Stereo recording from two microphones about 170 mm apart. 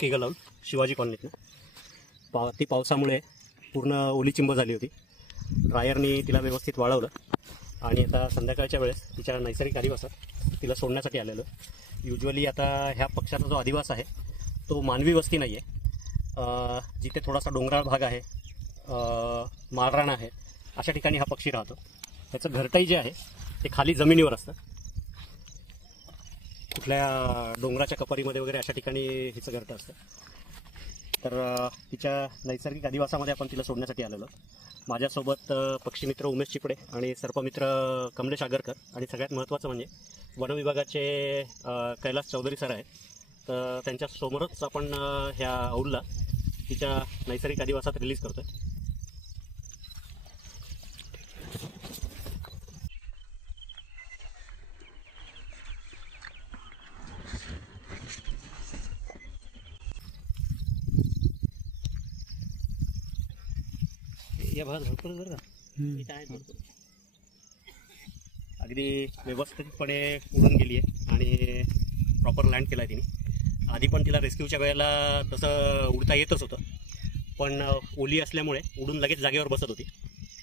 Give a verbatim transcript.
केगं लावून शिवाजी कॉलनीतनं. पाव ती पावसामुळे पूर्ण ओली चिंब झाली होती. ड्रायरनी तिला व्यवस्थित वाळवलं आणि आता संध्याकाळच्या वेळेस तिच्या नैसर्गिक अधिवासात तिला सोडण्यासाठी आलेलं. युजली आता ह्या पक्ष्याचा जो अधिवास आहे तो मानवी वस्ती नाही आहे. जिथे थोडासा डोंगराळ भाग आहे, माळरान आहे, अशा ठिकाणी हा पक्षी राहतो. त्याचं घरटई जे आहे ते खाली जमिनीवर असतं. कुठल्या डोंगराच्या कपारीमध्ये वगैरे अशा ठिकाणी हिचं घरटं असतं. तर तिच्या नैसर्गिक अधिवासामध्ये आपण तिला सोडण्यासाठी आलेलो. माझ्यासोबत पक्षीमित्र उमेश चिपडे आणि सर्पमित्र कमलेश आगरकर आणि सगळ्यात महत्त्वाचं म्हणजे वनविभागाचे कैलास चौधरी सर आहेत. तर त्यांच्या समोरच आपण ह्या औलला तिच्या नैसर्गिक अधिवासात रिलीज करतोय. या भागात भरपूर जर अगदी व्यवस्थितपणे उडून गेली आहे आणि प्रॉपर लँड केला आहे तिने. आधी पण तिला रेस्क्यूच्या वेळेला तसं उडता येतच होतं, पण ओली असल्यामुळे उडून लगेच जागेवर बसत होती.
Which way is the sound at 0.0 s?
35° left (ahead or behind).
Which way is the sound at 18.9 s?
20° left (ahead or behind).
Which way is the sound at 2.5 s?
65° left (ahead or behind).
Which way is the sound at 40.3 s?
Centre (ahead or behind).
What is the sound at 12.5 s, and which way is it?
Speech, 25° left (ahead or behind).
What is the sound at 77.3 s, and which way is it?
Speech, 65° left (ahead or behind).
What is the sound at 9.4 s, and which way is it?
Speech, 50° left (ahead or behind).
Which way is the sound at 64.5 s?
50° left (ahead or behind).